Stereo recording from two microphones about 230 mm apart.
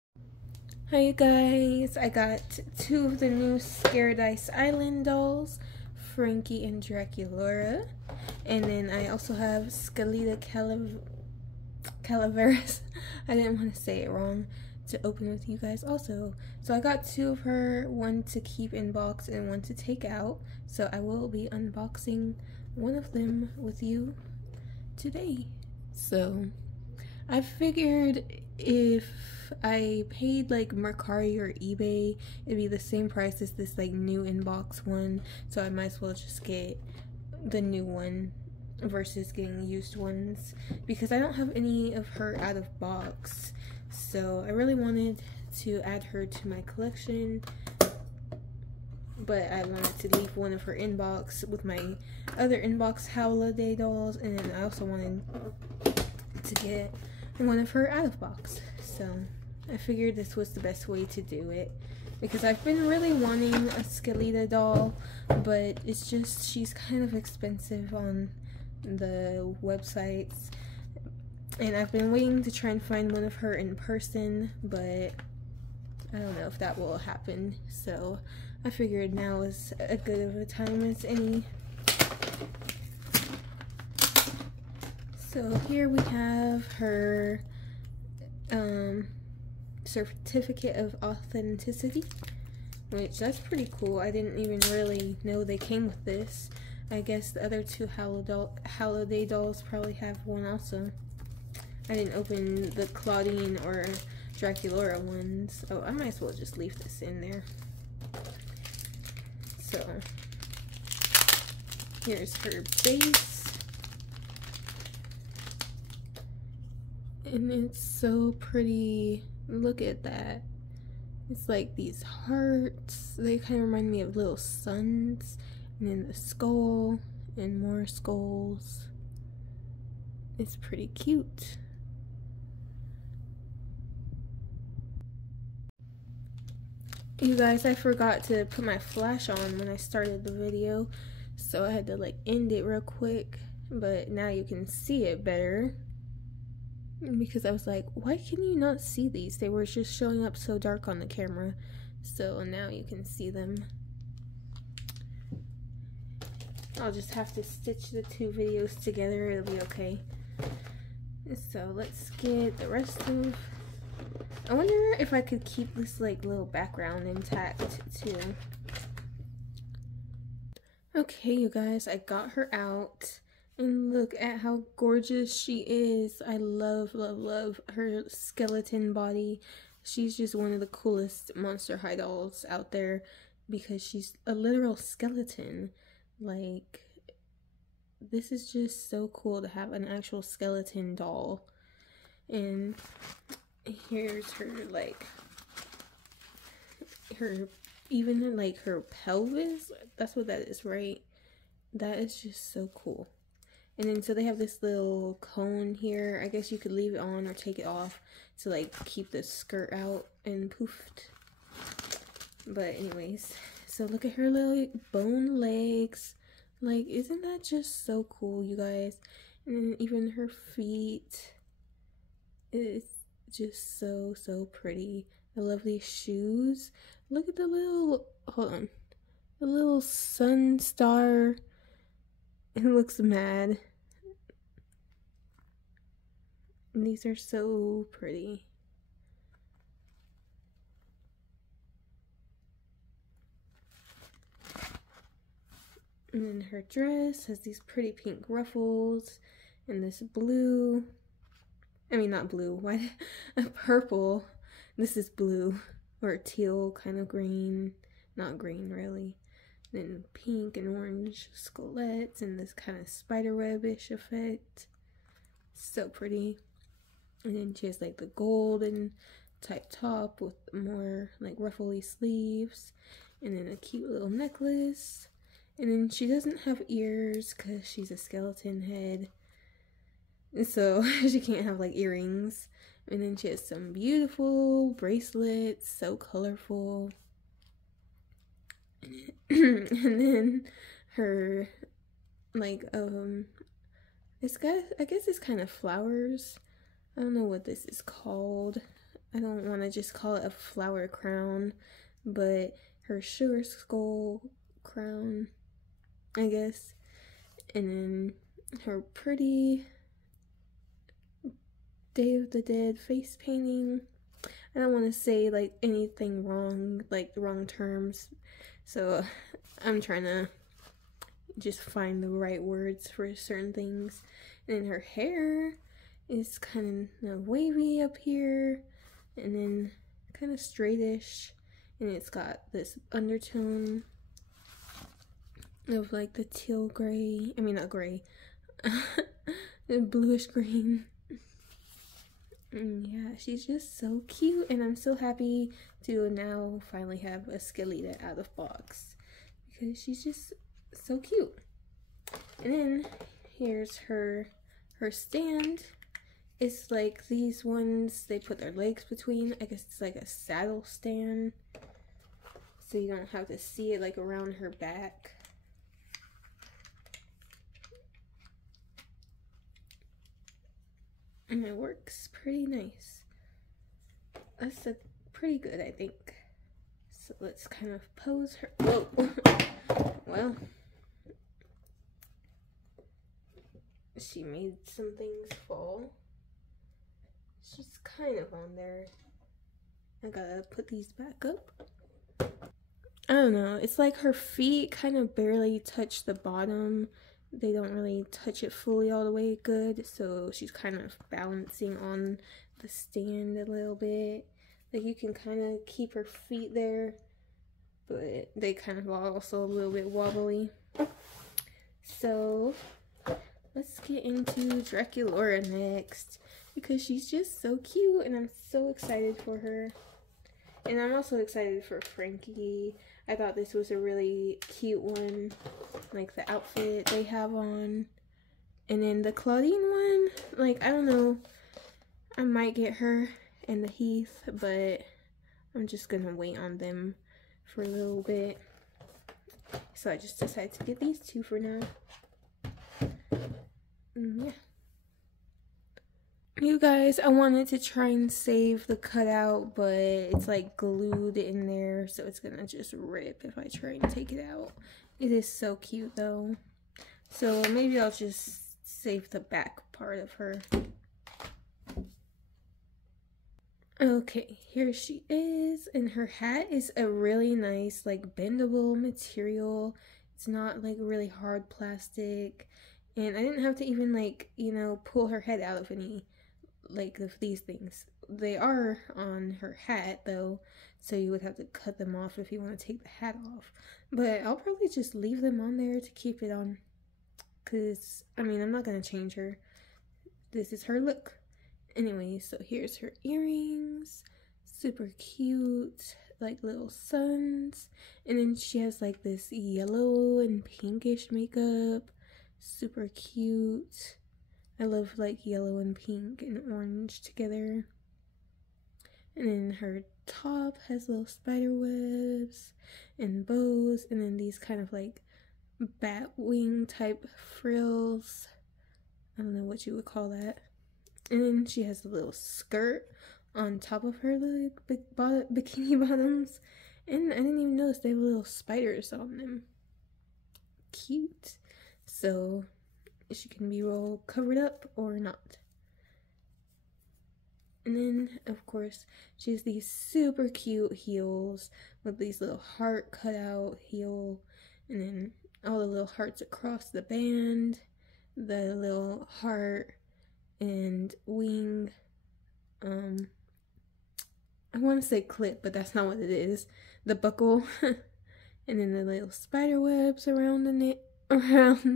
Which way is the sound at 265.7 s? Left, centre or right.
Left.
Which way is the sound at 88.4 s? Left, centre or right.
Left.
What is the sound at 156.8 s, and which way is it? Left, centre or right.
A woman's voice, left.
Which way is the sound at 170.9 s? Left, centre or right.
Left.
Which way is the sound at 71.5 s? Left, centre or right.
Left.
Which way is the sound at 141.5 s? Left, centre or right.
Left.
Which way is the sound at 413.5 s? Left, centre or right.
Left.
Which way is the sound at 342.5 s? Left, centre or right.
Left.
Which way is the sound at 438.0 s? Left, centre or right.
Left.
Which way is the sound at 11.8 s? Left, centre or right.
Left.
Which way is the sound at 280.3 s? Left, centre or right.
Left.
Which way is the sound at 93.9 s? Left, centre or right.
Left.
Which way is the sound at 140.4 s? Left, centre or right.
Left.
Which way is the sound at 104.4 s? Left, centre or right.
Left.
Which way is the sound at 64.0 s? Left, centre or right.
Left.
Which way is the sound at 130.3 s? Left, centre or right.
Left.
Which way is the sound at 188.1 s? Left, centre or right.
Left.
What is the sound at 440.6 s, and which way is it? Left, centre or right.
Speech, left.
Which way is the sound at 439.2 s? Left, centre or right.
Left.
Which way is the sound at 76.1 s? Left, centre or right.
Left.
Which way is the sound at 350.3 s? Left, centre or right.
Left.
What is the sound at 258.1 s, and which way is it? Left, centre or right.
Speech, left.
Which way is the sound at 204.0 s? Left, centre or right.
Left.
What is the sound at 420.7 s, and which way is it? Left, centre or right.
Speech, left.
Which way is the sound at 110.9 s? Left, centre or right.
Centre.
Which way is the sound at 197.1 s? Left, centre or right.
Left.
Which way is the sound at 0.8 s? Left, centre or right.
Left.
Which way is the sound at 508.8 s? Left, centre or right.
Left.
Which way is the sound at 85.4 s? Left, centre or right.
Left.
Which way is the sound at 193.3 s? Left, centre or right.
Left.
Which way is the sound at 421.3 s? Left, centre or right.
Left.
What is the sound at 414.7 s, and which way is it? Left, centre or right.
Speech, left.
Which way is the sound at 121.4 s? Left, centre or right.
Left.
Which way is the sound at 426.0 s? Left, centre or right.
Left.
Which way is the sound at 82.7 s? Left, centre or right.
Centre.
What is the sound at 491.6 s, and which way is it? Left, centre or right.
Speech, left.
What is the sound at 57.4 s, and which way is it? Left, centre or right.
Speech, left.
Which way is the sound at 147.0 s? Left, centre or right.
Left.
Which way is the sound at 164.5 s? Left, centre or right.
Left.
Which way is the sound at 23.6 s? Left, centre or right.
Left.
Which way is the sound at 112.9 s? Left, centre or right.
Centre.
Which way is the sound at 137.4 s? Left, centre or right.
Left.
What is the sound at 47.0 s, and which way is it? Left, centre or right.
Speech, left.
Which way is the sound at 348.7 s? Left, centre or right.
Left.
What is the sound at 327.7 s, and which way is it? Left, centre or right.
Speech, left.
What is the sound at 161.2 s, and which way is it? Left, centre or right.
A woman's voice, left.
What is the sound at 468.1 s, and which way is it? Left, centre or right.
Speech, left.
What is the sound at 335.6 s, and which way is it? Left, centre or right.
Speech, left.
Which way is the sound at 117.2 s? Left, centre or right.
Left.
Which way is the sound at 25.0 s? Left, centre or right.
Left.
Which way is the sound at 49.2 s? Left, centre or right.
Left.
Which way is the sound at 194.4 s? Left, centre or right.
Left.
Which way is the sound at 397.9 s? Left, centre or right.
Left.